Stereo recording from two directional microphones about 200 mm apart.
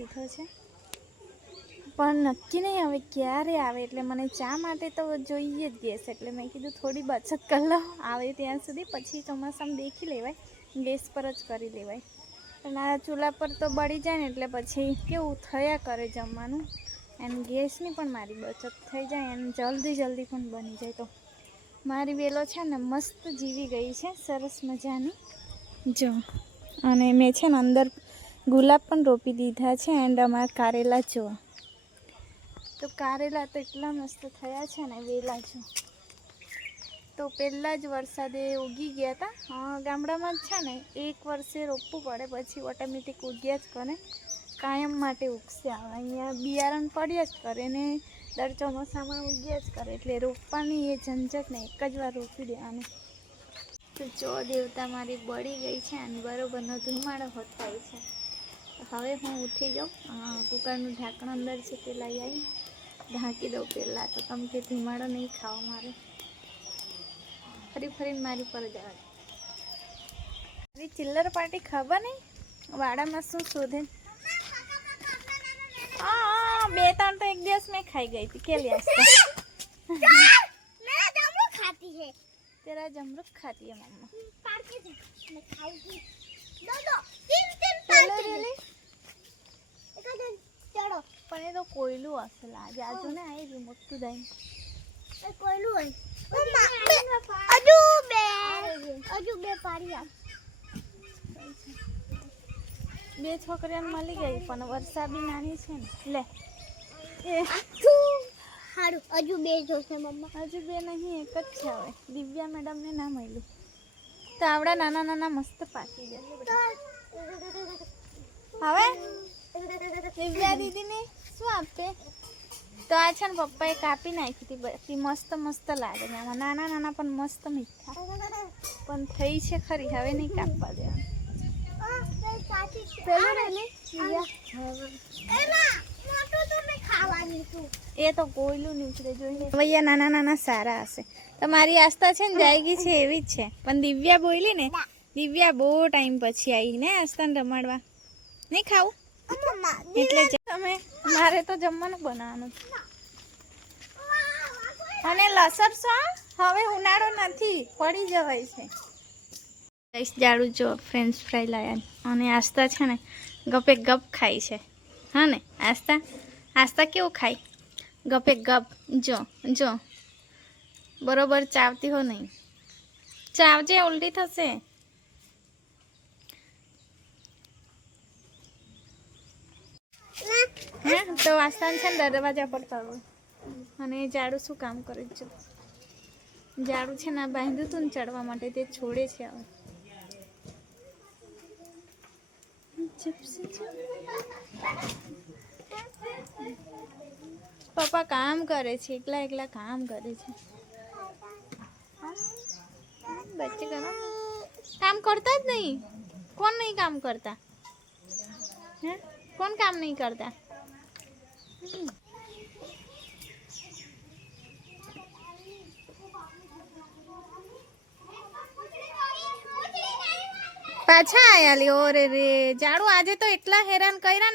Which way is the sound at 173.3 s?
25° right (ahead or behind).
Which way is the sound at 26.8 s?
30° right (ahead or behind).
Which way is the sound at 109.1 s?
35° left (ahead or behind).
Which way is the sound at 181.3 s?
5° right (ahead or behind).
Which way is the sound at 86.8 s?
50° right (ahead or behind).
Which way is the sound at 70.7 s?
10° right (ahead or behind).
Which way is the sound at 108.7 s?
50° left (ahead or behind).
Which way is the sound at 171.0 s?
20° right (ahead or behind).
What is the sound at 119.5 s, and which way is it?
Fowl, 40° left (ahead or behind).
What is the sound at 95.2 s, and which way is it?
Speech, 55° left (ahead or behind).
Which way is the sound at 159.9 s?
Centre (ahead or behind).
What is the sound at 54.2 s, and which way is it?
Speech, centre (ahead or behind).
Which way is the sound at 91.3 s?
5° right (ahead or behind).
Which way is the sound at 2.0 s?
10° right (ahead or behind).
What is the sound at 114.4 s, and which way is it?
A child's voice, 5° right (ahead or behind).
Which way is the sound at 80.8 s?
45° right (ahead or behind).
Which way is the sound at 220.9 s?
15° right (ahead or behind).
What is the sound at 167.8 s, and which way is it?
A woman's voice, 20° right (ahead or behind).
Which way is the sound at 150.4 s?
10° right (ahead or behind).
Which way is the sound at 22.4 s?
5° right (ahead or behind).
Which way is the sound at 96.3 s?
45° left (ahead or behind).